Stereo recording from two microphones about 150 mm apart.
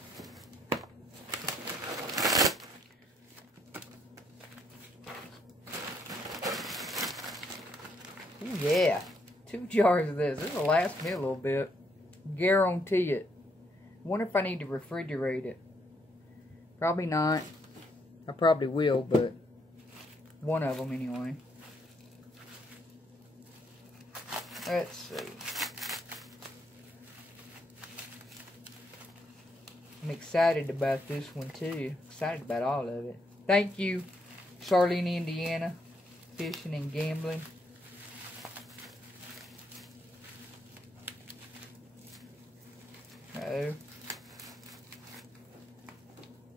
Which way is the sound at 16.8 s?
20° left (ahead or behind).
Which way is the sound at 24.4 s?
Centre (ahead or behind).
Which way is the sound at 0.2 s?
Centre (ahead or behind).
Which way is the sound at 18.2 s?
35° left (ahead or behind).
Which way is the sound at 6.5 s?
Centre (ahead or behind).